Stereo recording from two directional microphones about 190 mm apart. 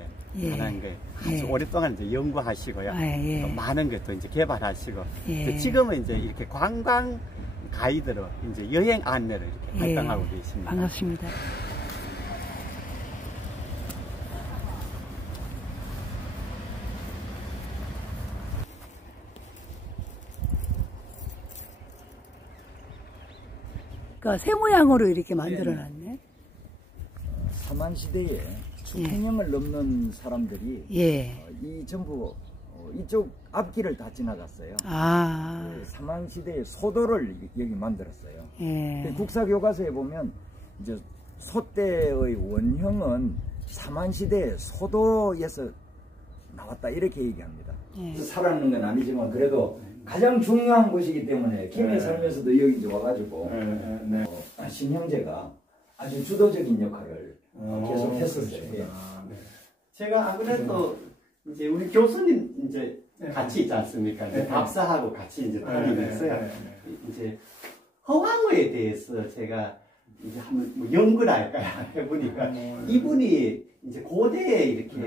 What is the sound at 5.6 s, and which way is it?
A man's voice, 20° left (ahead or behind).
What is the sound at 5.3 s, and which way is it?
Speech, 10° left (ahead or behind).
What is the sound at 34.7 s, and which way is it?
Speech, centre (ahead or behind).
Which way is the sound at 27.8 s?
25° left (ahead or behind).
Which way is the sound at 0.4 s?
10° left (ahead or behind).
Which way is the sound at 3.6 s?
20° left (ahead or behind).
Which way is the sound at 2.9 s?
10° left (ahead or behind).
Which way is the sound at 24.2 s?
10° left (ahead or behind).